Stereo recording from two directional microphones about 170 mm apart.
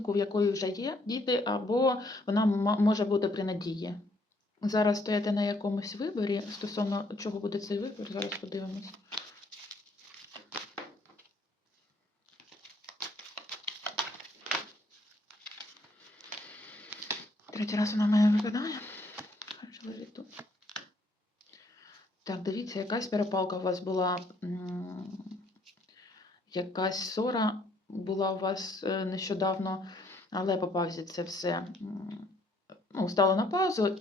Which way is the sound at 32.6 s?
20° left (ahead or behind).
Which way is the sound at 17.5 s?
20° left (ahead or behind).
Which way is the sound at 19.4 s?
25° left (ahead or behind).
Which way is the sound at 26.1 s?
25° left (ahead or behind).